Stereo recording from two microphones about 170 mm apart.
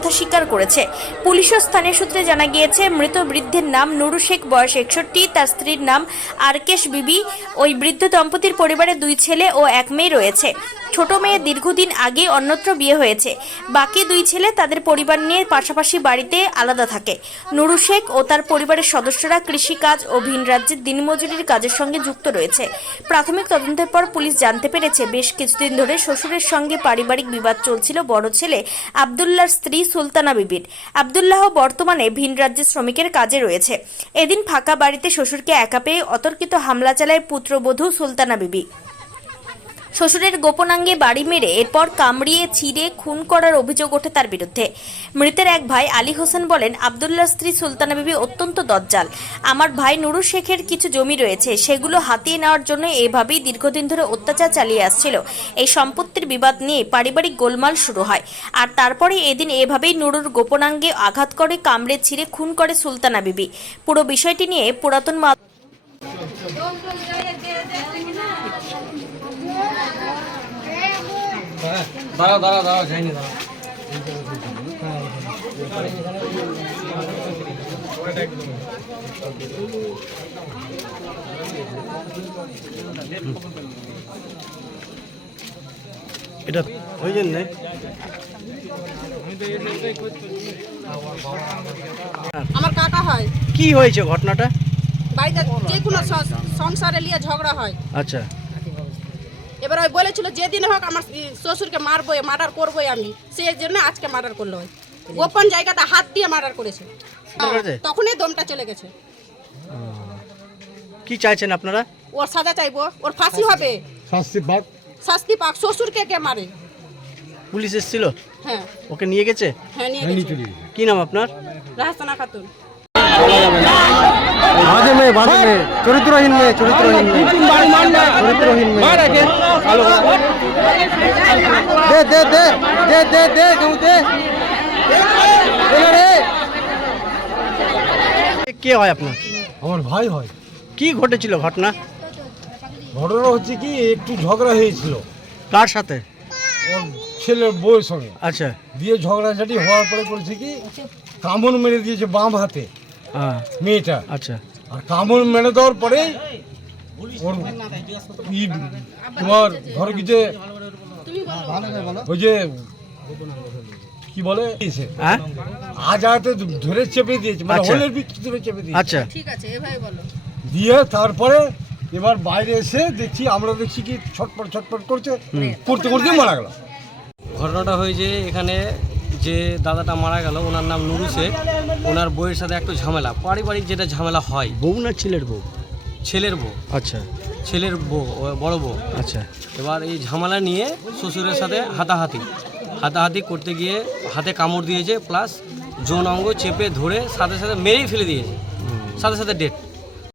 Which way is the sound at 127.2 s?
25° right (ahead or behind).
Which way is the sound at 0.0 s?
Centre (ahead or behind).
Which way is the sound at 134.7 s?
45° left (ahead or behind).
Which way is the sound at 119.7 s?
35° right (ahead or behind).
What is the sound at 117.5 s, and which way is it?
Speech, centre (ahead or behind).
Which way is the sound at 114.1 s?
50° left (ahead or behind).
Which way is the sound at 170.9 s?
40° right (ahead or behind).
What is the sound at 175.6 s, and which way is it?
A man's voice, 40° right (ahead or behind).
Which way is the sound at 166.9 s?
30° right (ahead or behind).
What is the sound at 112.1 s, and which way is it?
A woman's voice, 35° right (ahead or behind).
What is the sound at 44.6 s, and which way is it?
A woman's voice, 5° right (ahead or behind).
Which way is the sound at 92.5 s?
30° right (ahead or behind).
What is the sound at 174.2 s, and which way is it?
Speech, 15° right (ahead or behind).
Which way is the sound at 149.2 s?
35° right (ahead or behind).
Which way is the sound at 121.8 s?
35° right (ahead or behind).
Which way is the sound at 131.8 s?
15° left (ahead or behind).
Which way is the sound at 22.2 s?
5° right (ahead or behind).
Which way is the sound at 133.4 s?
30° left (ahead or behind).